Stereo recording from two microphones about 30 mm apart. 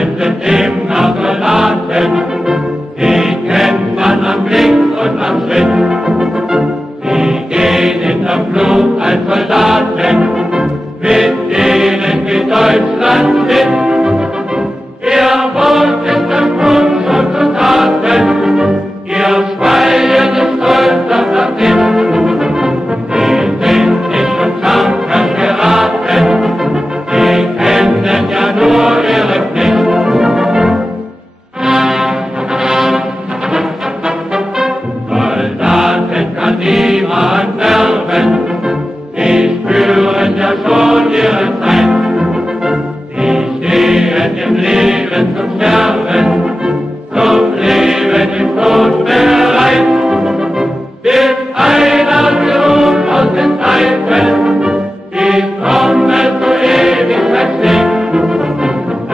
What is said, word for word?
Im Nachgeladen, die kennt man am Blick und am Schritt. Die gehen in der Flut als Soldaten, mit denen geht Deutschland mit. Ihr Wort ist am Grund schon zu Taten, ihr Schweigen ist stolz auf das Sinn. Die sind nicht von Frankreich geraten, die kennen ja nur ihre Pflicht. Soldaten kann niemand werben, die spüren ja schon ihre Zeit. Die stehen im Leben zum Sterben, zum Leben im Tod bereit. Bis einer gerufen aus den Zeiten, die Trommel zu Ewigkeit schlägt.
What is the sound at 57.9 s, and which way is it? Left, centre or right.
Brass instrument, centre.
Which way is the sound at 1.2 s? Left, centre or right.
Centre.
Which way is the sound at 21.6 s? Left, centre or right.
Centre.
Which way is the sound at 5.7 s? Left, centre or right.
Right.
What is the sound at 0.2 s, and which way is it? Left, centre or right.
Chant, centre.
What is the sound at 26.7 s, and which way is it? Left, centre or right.
Brass instrument, centre.